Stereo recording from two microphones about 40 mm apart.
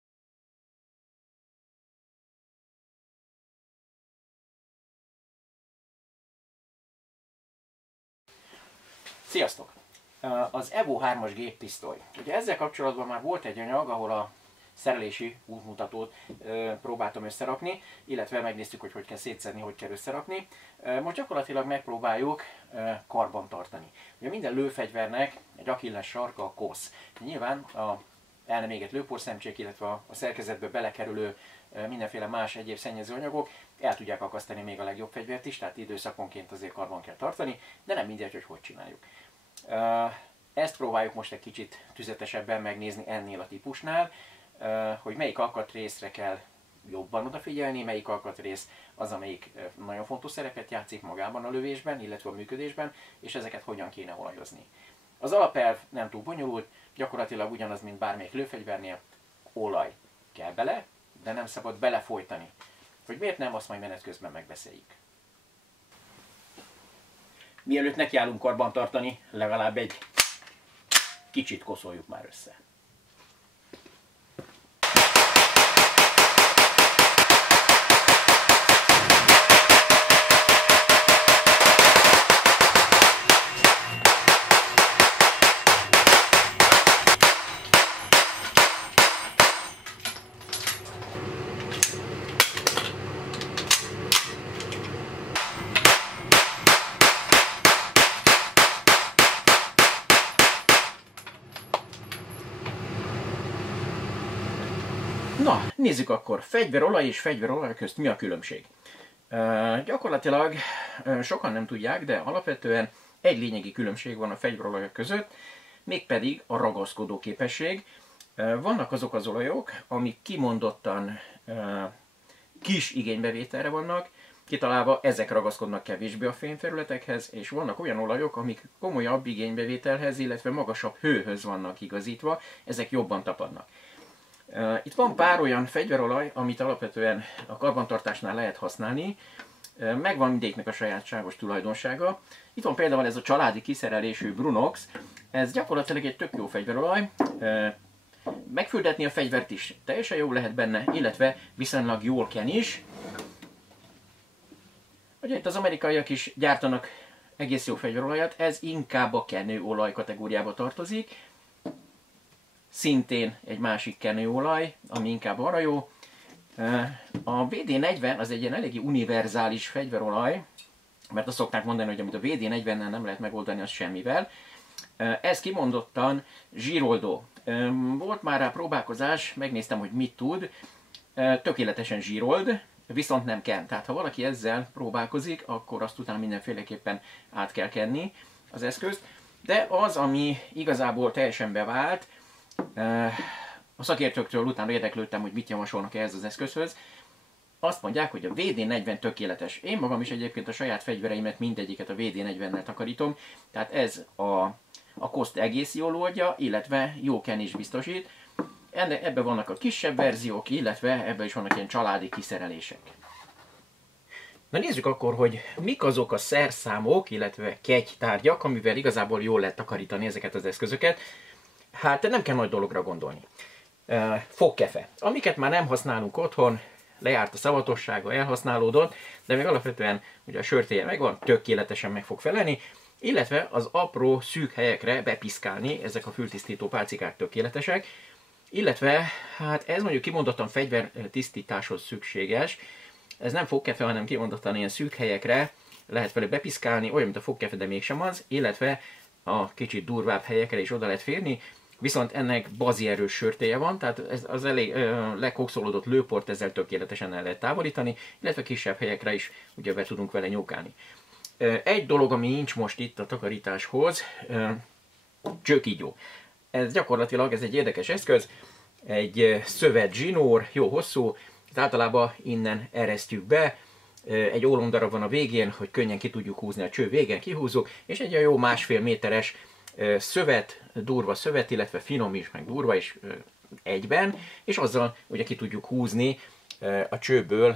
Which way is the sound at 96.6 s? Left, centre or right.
Centre.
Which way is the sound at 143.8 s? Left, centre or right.
Centre.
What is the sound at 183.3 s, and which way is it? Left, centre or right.
Speech, centre.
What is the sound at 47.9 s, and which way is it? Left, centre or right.
Speech, centre.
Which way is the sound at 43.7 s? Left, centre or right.
Right.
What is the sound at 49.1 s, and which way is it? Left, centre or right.
Speech, centre.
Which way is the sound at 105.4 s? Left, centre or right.
Centre.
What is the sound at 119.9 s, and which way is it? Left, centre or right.
Speech, centre.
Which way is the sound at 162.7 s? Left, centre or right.
Centre.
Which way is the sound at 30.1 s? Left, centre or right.
Centre.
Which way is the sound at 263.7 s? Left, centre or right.
Centre.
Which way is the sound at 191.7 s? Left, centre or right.
Centre.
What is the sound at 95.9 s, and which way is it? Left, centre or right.
Cap gun, centre.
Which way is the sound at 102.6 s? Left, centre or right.
Centre.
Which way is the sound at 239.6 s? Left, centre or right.
Centre.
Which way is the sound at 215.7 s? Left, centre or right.
Centre.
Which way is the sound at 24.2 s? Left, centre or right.
Centre.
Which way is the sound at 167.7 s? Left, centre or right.
Centre.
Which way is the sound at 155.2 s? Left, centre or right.
Centre.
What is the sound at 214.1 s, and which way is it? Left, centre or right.
Speech, centre.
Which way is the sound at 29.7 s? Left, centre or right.
Centre.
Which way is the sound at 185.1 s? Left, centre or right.
Centre.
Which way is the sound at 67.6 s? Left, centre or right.
Centre.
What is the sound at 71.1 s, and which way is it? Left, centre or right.
Cap gun, centre.